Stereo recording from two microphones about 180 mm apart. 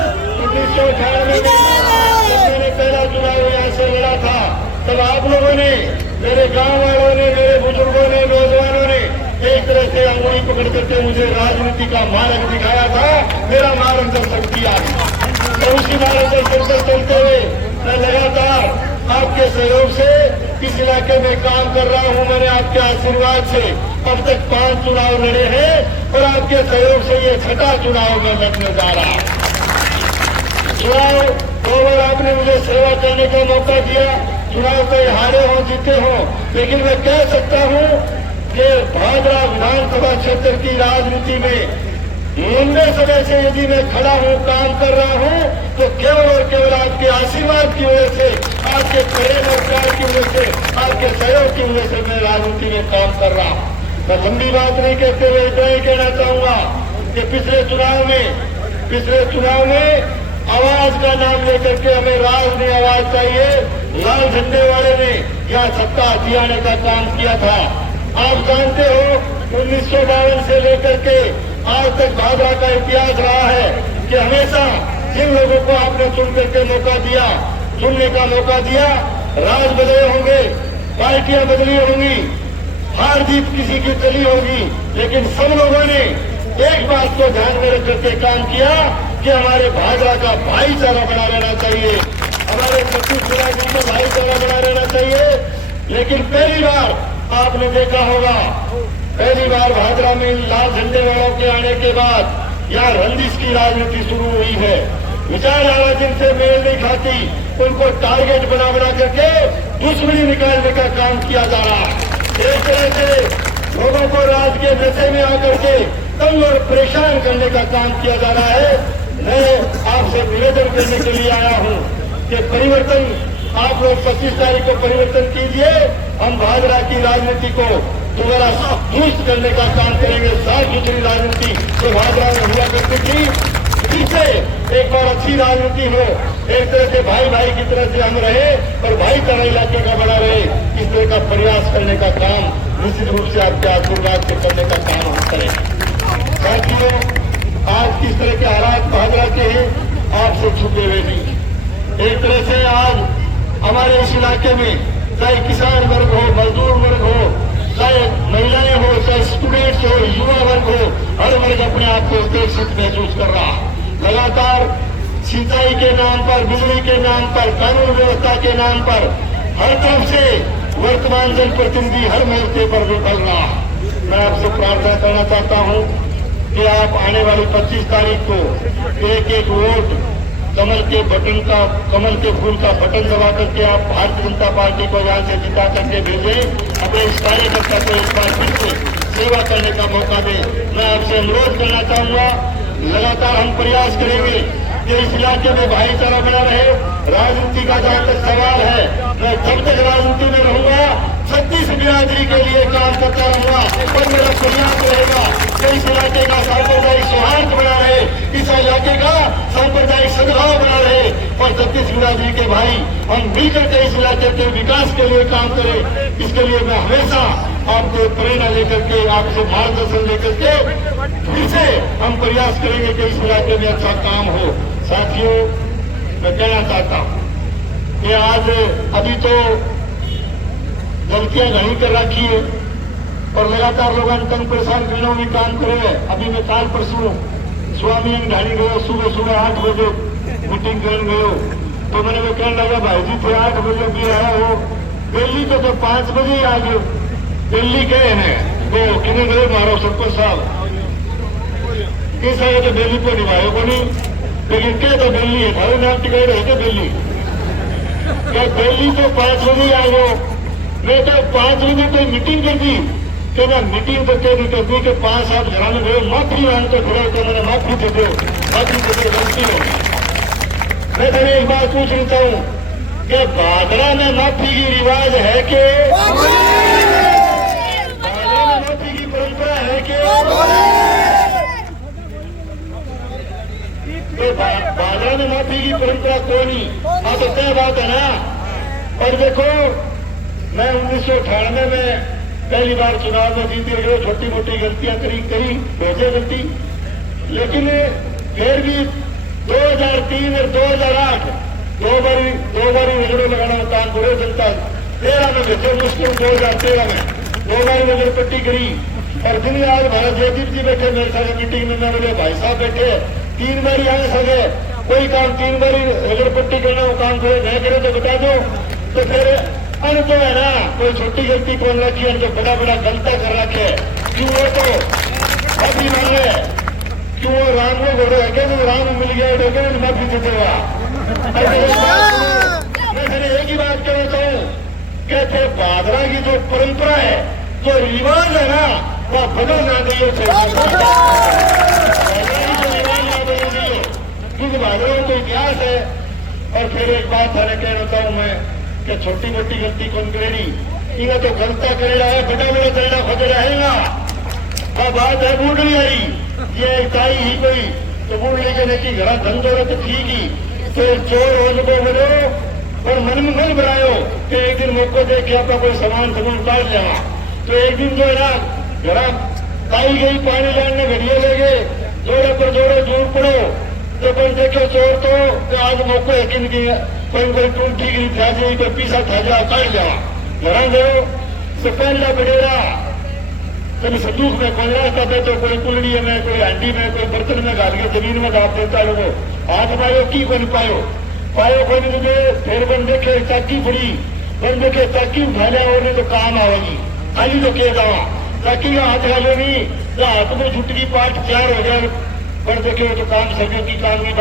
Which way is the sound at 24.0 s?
45° left (ahead or behind).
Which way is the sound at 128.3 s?
45° left (ahead or behind).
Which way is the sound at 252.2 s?
45° left (ahead or behind).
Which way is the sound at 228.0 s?
40° left (ahead or behind).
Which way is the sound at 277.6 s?
40° left (ahead or behind).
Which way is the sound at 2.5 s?
45° left (ahead or behind).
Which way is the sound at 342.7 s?
40° left (ahead or behind).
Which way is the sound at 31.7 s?
45° left (ahead or behind).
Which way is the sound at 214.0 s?
40° left (ahead or behind).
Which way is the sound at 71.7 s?
45° left (ahead or behind).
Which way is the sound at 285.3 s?
45° left (ahead or behind).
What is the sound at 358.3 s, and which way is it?
A man's voice, 50° left (ahead or behind).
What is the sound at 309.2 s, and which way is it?
A man's voice, 45° left (ahead or behind).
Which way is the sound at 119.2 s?
45° left (ahead or behind).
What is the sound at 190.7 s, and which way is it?
A man's voice, 40° left (ahead or behind).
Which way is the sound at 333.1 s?
45° left (ahead or behind).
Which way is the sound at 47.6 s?
45° left (ahead or behind).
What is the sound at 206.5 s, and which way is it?
Speech, 45° left (ahead or behind).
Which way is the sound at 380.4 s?
45° left (ahead or behind).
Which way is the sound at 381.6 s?
45° left (ahead or behind).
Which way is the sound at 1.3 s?
35° right (ahead or behind).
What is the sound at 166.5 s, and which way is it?
A man's voice, 45° left (ahead or behind).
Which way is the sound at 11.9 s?
45° left (ahead or behind).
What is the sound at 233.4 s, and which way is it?
A man's voice, 40° left (ahead or behind).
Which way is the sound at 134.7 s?
45° left (ahead or behind).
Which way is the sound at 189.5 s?
40° left (ahead or behind).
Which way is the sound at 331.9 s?
25° left (ahead or behind).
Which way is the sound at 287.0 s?
40° left (ahead or behind).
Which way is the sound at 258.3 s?
40° left (ahead or behind).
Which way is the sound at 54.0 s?
45° left (ahead or behind).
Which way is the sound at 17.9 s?
45° left (ahead or behind).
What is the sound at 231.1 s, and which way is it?
A man's voice, 40° left (ahead or behind).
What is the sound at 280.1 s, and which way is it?
Vehicle, 30° right (ahead or behind).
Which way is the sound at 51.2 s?
45° left (ahead or behind).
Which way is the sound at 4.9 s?
45° left (ahead or behind).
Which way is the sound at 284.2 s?
45° left (ahead or behind).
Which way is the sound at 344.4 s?
45° left (ahead or behind).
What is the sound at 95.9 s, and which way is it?
A man's voice, 45° left (ahead or behind).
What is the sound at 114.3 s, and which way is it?
A man's voice, 45° left (ahead or behind).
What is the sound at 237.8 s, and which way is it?
A man's voice, 40° left (ahead or behind).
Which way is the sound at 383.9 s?
45° left (ahead or behind).